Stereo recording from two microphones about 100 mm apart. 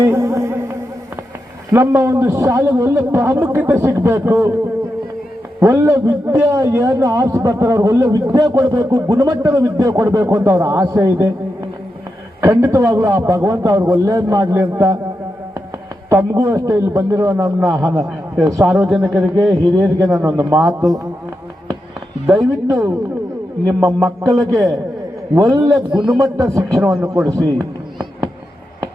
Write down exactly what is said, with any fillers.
ನಮ್ಮ ಒಂದು ಶಾಲೆಗೆ ಒಳ್ಳೆ ಪ್ರಾಮುಖ್ಯತೆ ಸಿಗಬೇಕು, ಒಳ್ಳೆ ವಿದ್ಯೆ ಏನು ಆರ್ಟ್ಸ್ ಬರ್ತಾರೆ ಅವ್ರಿಗೆ ಒಳ್ಳೆ ವಿದ್ಯೆ ಕೊಡಬೇಕು, ಗುಣಮಟ್ಟದ ವಿದ್ಯೆ ಕೊಡಬೇಕು ಅಂತ ಅವರ ಆಸೆ ಇದೆ. ಖಂಡಿತವಾಗ್ಲೂ ಆ ಭಗವಂತ ಅವ್ರಿಗೆ ಒಳ್ಳೇದು ಮಾಡಲಿ ಅಂತ ತಮಗೂ ಅಷ್ಟೇ ಇಲ್ಲಿ ಬಂದಿರುವ ನನ್ನ ಸಾರ್ವಜನಿಕರಿಗೆ ಹಿರಿಯರಿಗೆ ನನ್ನೊಂದು ಮಾತು, ದಯವಿಟ್ಟು ನಿಮ್ಮ ಮಕ್ಕಳಿಗೆ ಒಳ್ಳೆ ಗುಣಮಟ್ಟ ಶಿಕ್ಷಣವನ್ನು ಕೊಡಿಸಿ.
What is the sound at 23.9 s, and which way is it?
Speech, 30° right (ahead or behind).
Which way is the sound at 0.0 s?
25° right (ahead or behind).